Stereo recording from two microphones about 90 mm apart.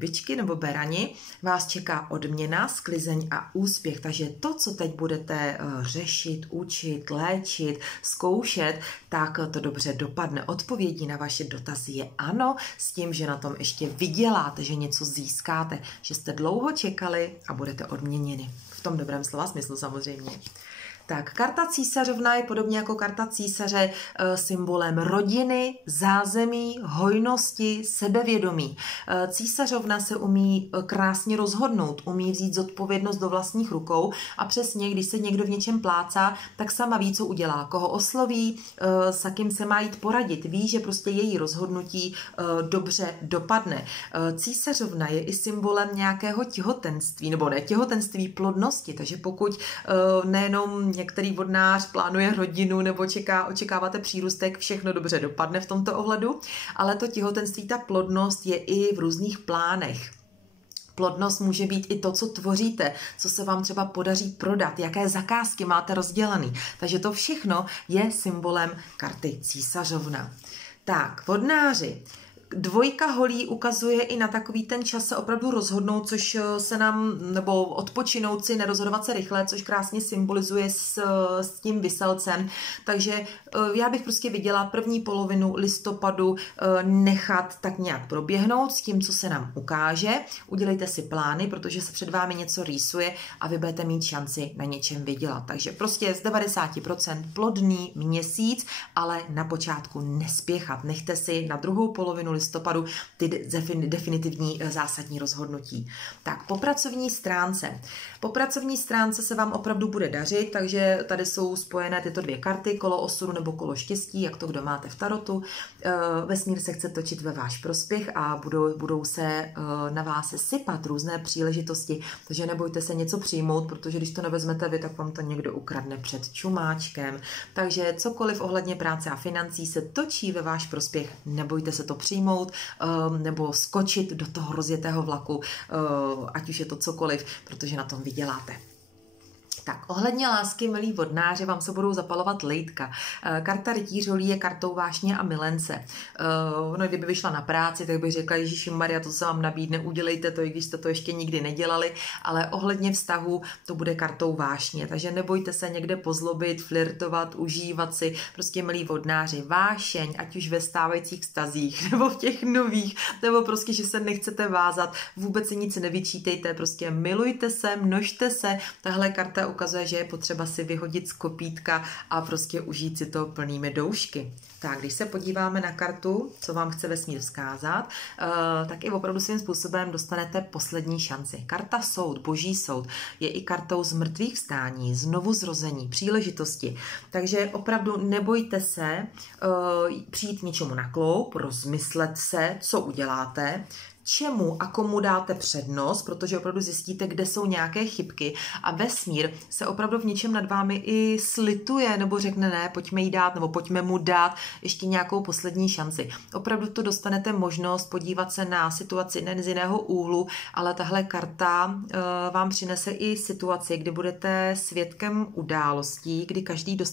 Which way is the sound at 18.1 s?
45° right (ahead or behind).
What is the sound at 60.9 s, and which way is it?
A woman's voice, 35° right (ahead or behind).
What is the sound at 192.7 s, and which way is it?
Speech, 45° right (ahead or behind).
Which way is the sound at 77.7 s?
50° right (ahead or behind).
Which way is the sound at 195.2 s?
35° right (ahead or behind).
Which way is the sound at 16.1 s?
55° right (ahead or behind).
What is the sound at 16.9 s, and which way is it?
Speech, 40° right (ahead or behind).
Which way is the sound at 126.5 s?
45° right (ahead or behind).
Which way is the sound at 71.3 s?
45° right (ahead or behind).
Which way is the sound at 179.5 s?
40° right (ahead or behind).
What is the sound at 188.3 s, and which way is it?
Speech, 50° right (ahead or behind).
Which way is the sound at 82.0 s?
40° right (ahead or behind).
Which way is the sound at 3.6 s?
50° right (ahead or behind).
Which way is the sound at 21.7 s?
70° right (ahead or behind).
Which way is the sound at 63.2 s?
50° right (ahead or behind).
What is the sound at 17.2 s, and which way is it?
Speech, 25° right (ahead or behind).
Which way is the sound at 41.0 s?
65° right (ahead or behind).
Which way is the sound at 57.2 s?
35° right (ahead or behind).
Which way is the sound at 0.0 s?
50° right (ahead or behind).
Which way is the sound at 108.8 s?
45° right (ahead or behind).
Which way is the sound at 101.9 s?
30° right (ahead or behind).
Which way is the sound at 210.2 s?
45° right (ahead or behind).